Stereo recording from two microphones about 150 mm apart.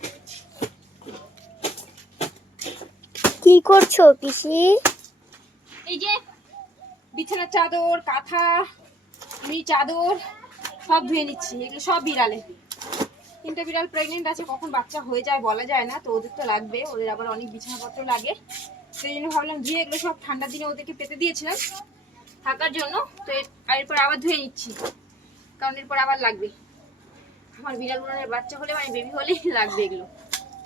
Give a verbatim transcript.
কি করছো পিসি? এই যে বিছানার চাদর, কাঁথা, মি চাদর সব ধুয়ে নিচ্ছি। এগুলো সব বিড়ালে, তিনটা বিড়াল প্রেগনেন্ট আছে, কখন বাচ্চা হয়ে যায় বলা যায় না, তো ওদের তো লাগবে, ওদের আবার অনেক বিছানাপত্র লাগে, সেই জন্য ভাবলাম ধুয়ে এগুলো সব ঠান্ডার দিনে ওদেরকে পেতে দিয়েছিলাম থাকার জন্য, তো এরপর আবার ধুয়ে নিচ্ছি, কারণ এরপর আবার লাগবে। আমার বিড়ালগুলোর বাচ্চা হলে মানে বেবি হলেই লাগবে এগুলো।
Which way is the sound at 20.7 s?
25° left (ahead or behind).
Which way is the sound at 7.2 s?
30° left (ahead or behind).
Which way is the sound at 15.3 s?
25° left (ahead or behind).